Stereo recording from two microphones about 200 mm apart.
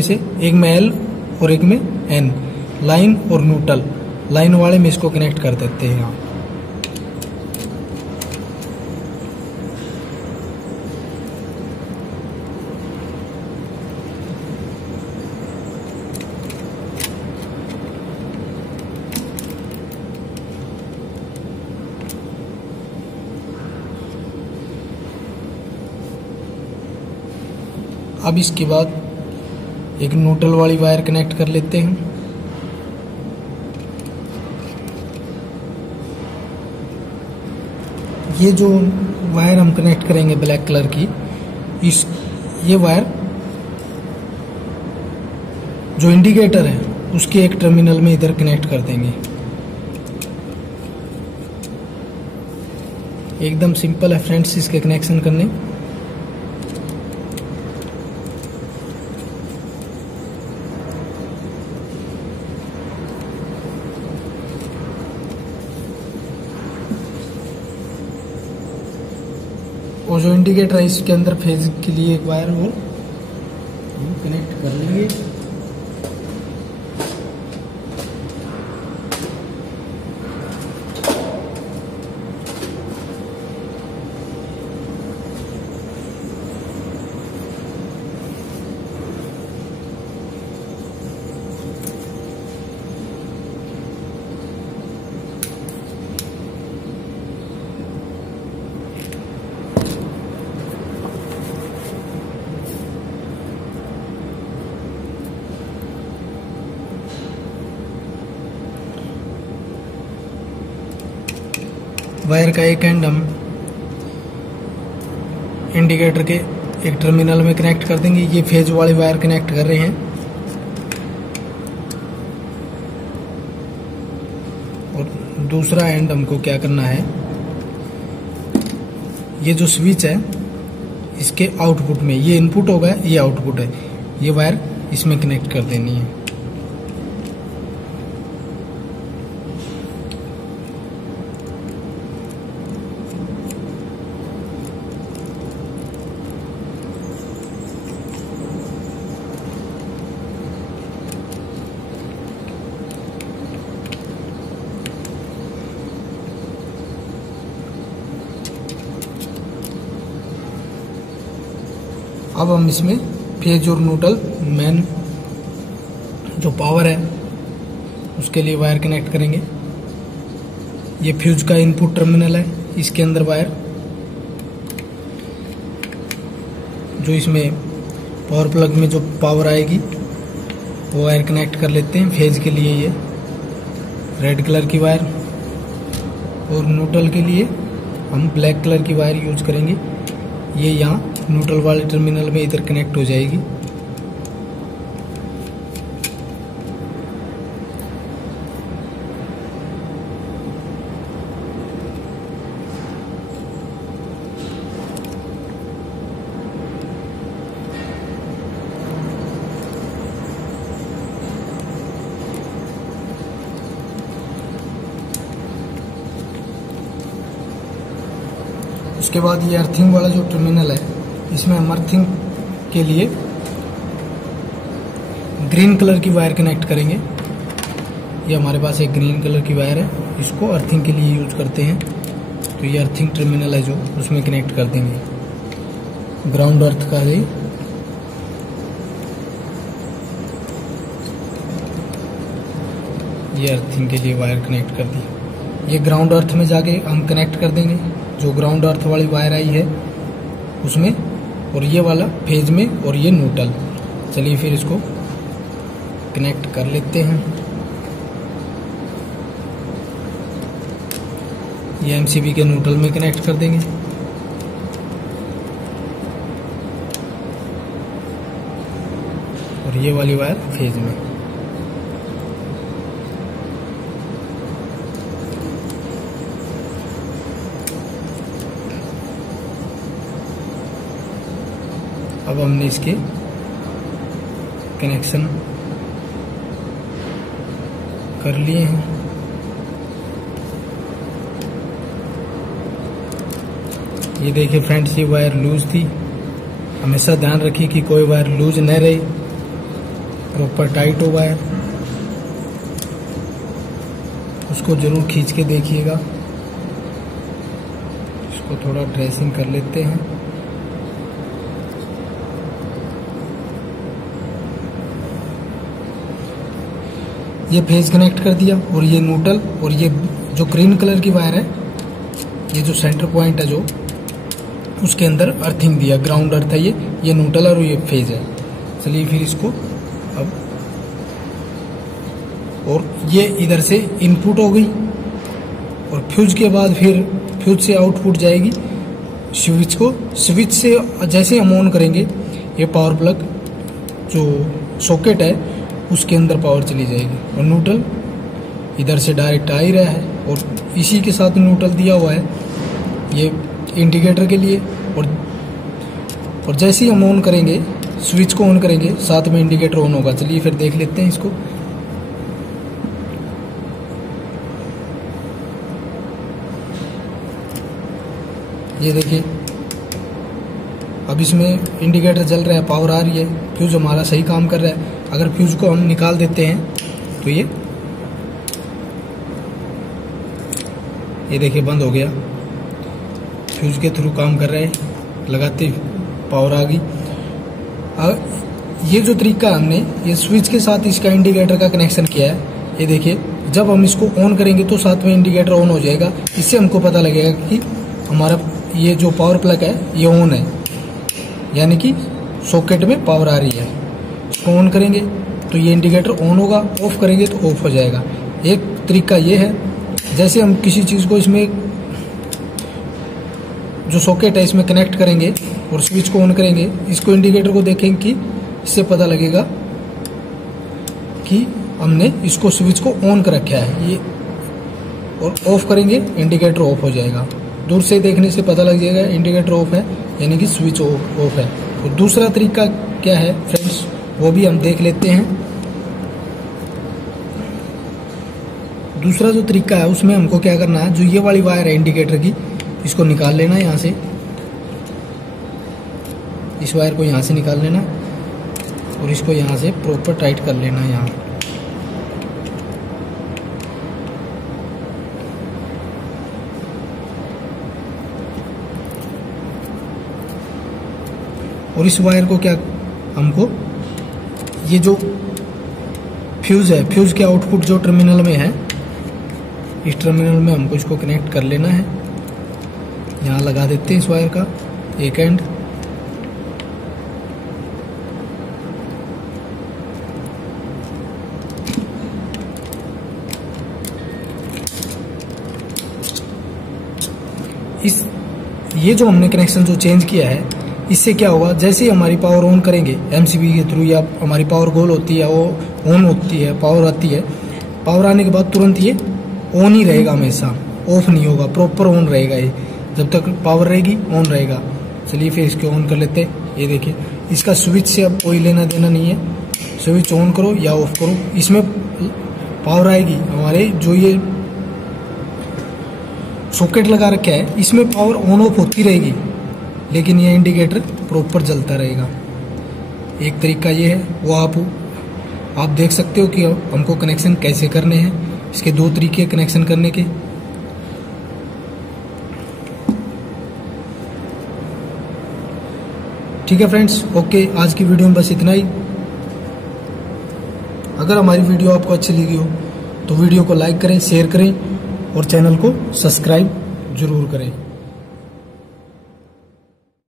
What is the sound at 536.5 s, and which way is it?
A woman's voice, centre (ahead or behind).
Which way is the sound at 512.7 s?
Centre (ahead or behind).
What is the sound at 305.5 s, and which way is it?
A man's voice, 15° left (ahead or behind).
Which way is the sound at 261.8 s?
Centre (ahead or behind).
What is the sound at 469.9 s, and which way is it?
Speech, 5° right (ahead or behind).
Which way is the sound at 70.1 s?
Centre (ahead or behind).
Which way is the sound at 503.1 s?
Centre (ahead or behind).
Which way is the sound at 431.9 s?
Centre (ahead or behind).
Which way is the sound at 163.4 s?
Centre (ahead or behind).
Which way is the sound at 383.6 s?
Centre (ahead or behind).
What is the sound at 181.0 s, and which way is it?
A man's voice, centre (ahead or behind).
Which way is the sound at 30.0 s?
5° left (ahead or behind).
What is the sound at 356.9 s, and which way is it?
Speech, centre (ahead or behind).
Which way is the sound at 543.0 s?
Centre (ahead or behind).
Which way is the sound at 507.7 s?
Centre (ahead or behind).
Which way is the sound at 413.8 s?
Centre (ahead or behind).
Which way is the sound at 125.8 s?
Centre (ahead or behind).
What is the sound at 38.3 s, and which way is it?
A man's voice, 15° right (ahead or behind).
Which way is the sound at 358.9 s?
Centre (ahead or behind).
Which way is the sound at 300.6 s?
10° right (ahead or behind).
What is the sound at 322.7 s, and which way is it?
A man's voice, centre (ahead or behind).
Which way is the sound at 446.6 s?
Centre (ahead or behind).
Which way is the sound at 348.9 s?
Centre (ahead or behind).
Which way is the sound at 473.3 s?
Centre (ahead or behind).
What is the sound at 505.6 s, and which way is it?
Speech, 5° left (ahead or behind).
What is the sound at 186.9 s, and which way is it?
A man's voice, 5° left (ahead or behind).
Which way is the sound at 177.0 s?
Centre (ahead or behind).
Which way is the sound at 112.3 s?
Centre (ahead or behind).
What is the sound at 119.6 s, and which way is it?
A man's voice, centre (ahead or behind).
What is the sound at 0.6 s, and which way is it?
A woman's voice, 5° left (ahead or behind).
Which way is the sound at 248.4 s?
5° left (ahead or behind).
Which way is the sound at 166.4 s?
5° right (ahead or behind).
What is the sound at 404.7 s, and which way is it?
A man's voice, centre (ahead or behind).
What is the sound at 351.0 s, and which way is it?
Speech, centre (ahead or behind).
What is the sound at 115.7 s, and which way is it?
Speech, centre (ahead or behind).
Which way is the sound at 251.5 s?
Centre (ahead or behind).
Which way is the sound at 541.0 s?
Centre (ahead or behind).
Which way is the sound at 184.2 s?
Centre (ahead or behind).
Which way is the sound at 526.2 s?
Centre (ahead or behind).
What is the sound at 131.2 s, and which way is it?
A woman's voice, centre (ahead or behind).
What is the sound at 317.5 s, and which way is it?
A man's voice, 5° left (ahead or behind).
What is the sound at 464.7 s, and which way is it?
A man's voice, centre (ahead or behind).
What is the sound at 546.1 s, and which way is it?
Speech, 10° left (ahead or behind).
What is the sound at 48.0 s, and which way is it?
Speech, centre (ahead or behind).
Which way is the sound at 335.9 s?
Centre (ahead or behind).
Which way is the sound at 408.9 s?
Centre (ahead or behind).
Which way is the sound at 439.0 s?
Centre (ahead or behind).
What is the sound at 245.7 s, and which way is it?
Speech, 5° left (ahead or behind).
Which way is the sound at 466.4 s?
Centre (ahead or behind).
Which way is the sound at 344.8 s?
Centre (ahead or behind).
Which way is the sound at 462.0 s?
Centre (ahead or behind).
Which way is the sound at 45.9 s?
Centre (ahead or behind).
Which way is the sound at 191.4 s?
Centre (ahead or behind).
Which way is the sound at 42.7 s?
Centre (ahead or behind).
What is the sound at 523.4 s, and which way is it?
Speech, centre (ahead or behind).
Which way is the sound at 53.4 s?
Centre (ahead or behind).